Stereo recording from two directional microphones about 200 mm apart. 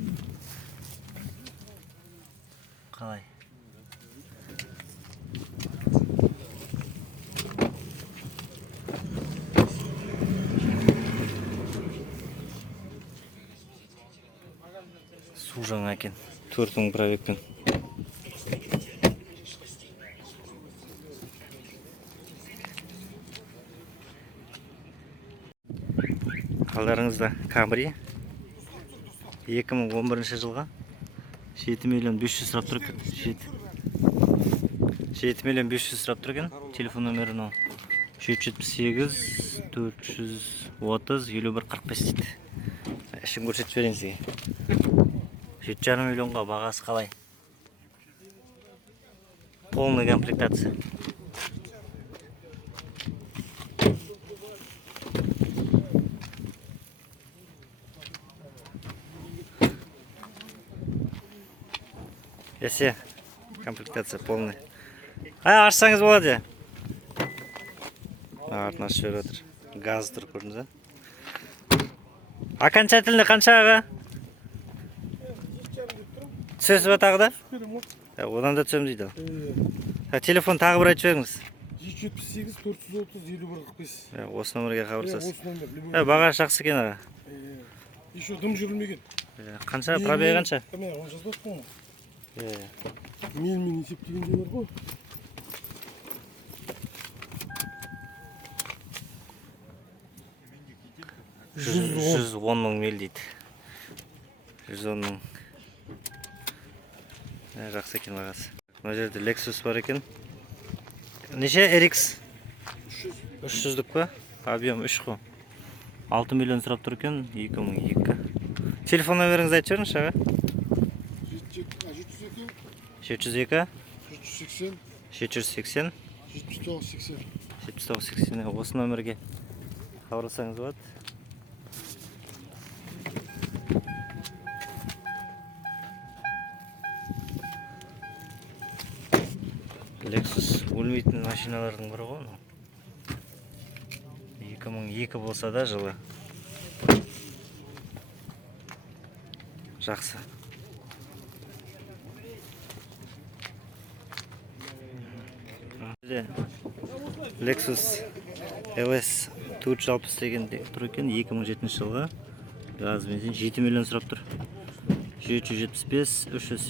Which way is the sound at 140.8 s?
15° left (ahead or behind).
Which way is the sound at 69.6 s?
Centre (ahead or behind).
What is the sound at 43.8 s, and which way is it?
Speech, 35° left (ahead or behind).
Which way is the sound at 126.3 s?
45° left (ahead or behind).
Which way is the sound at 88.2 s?
70° left (ahead or behind).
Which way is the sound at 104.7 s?
Centre (ahead or behind).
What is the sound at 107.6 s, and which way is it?
Speech, 5° left (ahead or behind).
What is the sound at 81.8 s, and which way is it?
Speech, 60° left (ahead or behind).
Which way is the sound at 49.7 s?
15° left (ahead or behind).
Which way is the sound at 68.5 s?
15° left (ahead or behind).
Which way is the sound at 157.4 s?
10° left (ahead or behind).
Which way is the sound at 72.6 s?
10° left (ahead or behind).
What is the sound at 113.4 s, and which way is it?
Speech, 30° left (ahead or behind).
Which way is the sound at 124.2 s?
45° left (ahead or behind).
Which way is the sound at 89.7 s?
10° left (ahead or behind).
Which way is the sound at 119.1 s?
5° left (ahead or behind).